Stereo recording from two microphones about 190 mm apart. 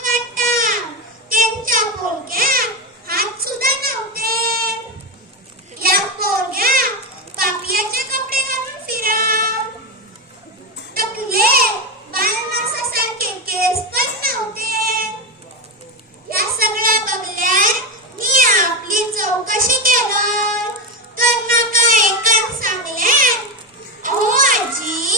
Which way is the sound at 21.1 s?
45° right (ahead or behind).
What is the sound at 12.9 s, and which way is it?
Child singing, 50° right (ahead or behind).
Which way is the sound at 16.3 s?
50° right (ahead or behind).